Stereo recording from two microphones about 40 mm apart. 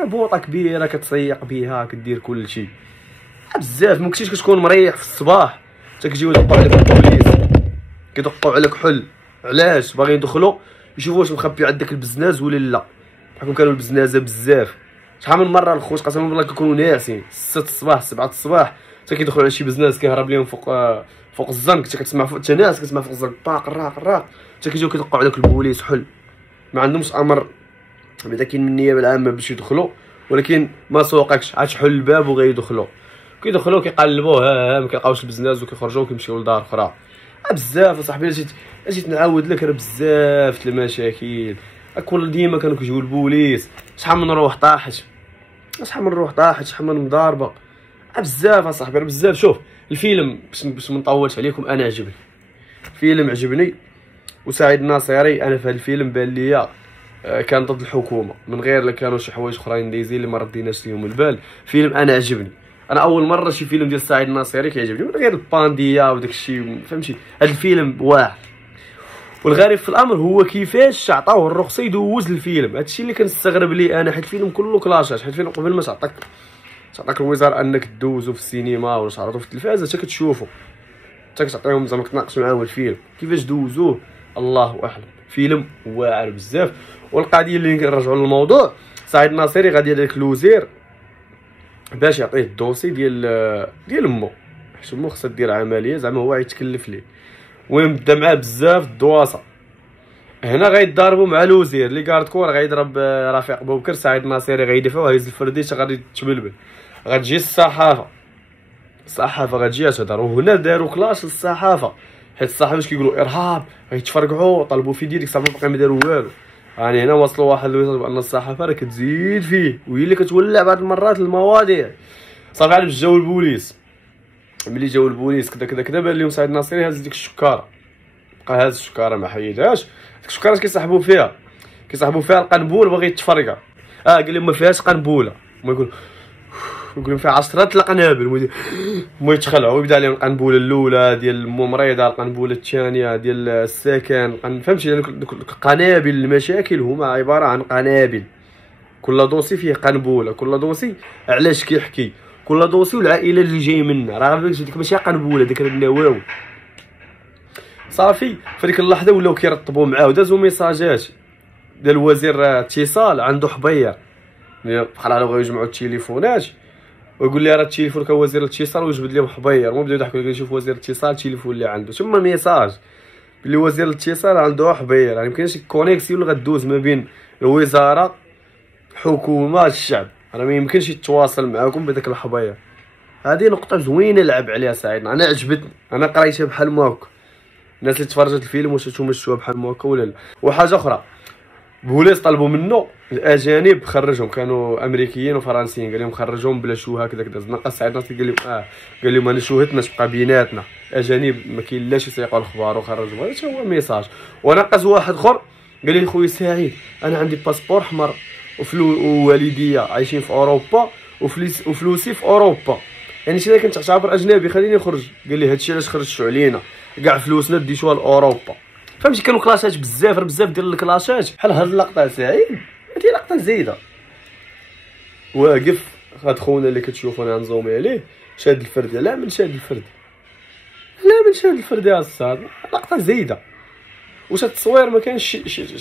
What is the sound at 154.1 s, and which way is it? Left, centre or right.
Speech, centre.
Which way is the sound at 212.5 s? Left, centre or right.
Left.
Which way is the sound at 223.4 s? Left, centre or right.
Left.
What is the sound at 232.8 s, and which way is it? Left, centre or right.
Speech, left.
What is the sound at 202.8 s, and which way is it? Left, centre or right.
Speech, left.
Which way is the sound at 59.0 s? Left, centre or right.
Left.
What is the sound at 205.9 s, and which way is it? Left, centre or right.
Speech, left.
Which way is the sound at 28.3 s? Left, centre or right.
Left.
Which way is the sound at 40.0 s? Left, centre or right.
Left.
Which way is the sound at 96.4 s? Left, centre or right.
Left.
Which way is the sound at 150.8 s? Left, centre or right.
Left.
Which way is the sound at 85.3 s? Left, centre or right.
Left.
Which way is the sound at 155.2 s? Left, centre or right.
Left.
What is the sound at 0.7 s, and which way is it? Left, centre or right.
Speech, left.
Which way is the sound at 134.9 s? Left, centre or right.
Left.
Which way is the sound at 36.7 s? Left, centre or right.
Centre.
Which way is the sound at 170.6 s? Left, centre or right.
Left.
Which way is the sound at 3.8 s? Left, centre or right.
Centre.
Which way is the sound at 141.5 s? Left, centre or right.
Left.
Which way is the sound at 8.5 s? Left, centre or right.
Left.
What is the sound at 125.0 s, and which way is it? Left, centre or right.
Speech, left.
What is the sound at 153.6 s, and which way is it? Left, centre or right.
Speech, left.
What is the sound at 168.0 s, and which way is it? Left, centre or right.
Speech, centre.